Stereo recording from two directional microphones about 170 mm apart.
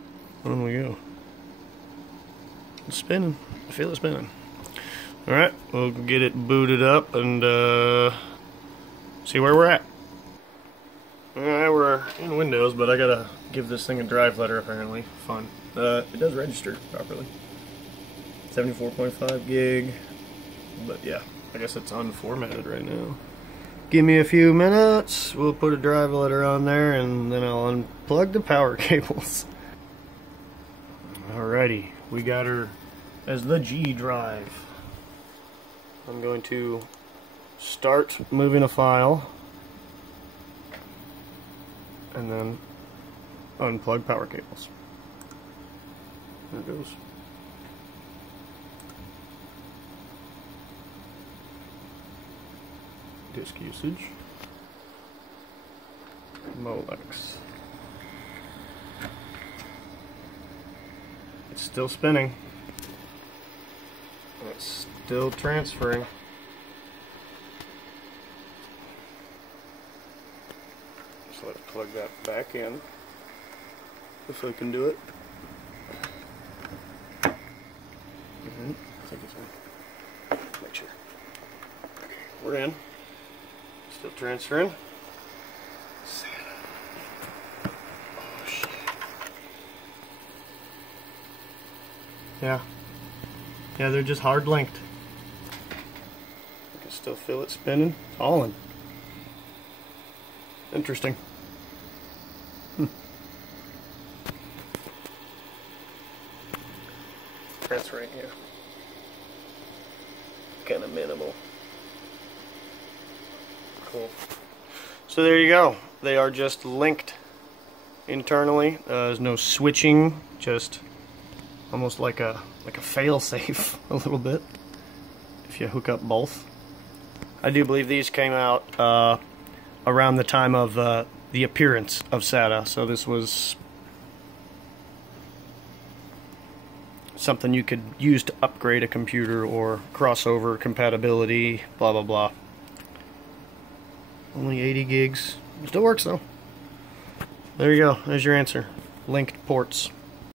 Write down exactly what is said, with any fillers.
On we go. It's spinning. I feel it spinning. Alright, we'll get it booted up and uh, see where we're at. Alright, we're in Windows, but I gotta give this thing a drive letter apparently. Fun. Uh, it does register properly. seventy-four point five gig. But yeah, I guess it's unformatted right now. Give me a few minutes, we'll put a drive letter on there, and then I'll unplug the power cables. Alrighty, we got her as the G drive. I'm going to start moving a file, and then unplug power cables. There it goes. Disk usage. Molex. It's still spinning. It's still transferring. So let's plug that back in. If I can do it. Mm-hmm. Take it in. Make sure. Okay, we're in. Still transferring. Oh shit. Yeah. Yeah, they're just hard linked. I can still feel it spinning. It's hauling. Interesting. Hmm. Transferring here. Kind of minimal. Cool. So there you go. They are just linked internally. Uh, there's no switching. Just almost like a like a fail-safe a little bit. If you hook up both. I do believe these came out uh, around the time of uh, the appearance of SATA. So this was something you could use to upgrade a computer or crossover compatibility. Blah blah blah. Only eighty gigs. Still works though. There you go. There's your answer. Linked ports.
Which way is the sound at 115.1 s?
5° right (ahead or behind).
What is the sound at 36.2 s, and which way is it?
Speech, 20° right (ahead or behind).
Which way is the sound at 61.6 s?
10° left (ahead or behind).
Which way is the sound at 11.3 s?
5° right (ahead or behind).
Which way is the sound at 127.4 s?
15° right (ahead or behind).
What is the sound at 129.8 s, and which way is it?
Speech, 10° right (ahead or behind).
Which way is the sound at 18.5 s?
Centre (ahead or behind).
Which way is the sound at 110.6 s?
5° right (ahead or behind).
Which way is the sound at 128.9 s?
10° right (ahead or behind).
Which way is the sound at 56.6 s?
5° left (ahead or behind).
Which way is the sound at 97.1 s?
5° left (ahead or behind).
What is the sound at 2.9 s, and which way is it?
Speech, centre (ahead or behind).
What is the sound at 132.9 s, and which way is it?
Speech, 20° right (ahead or behind).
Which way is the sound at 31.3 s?
15° right (ahead or behind).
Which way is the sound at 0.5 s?
Centre (ahead or behind).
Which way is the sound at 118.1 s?
10° right (ahead or behind).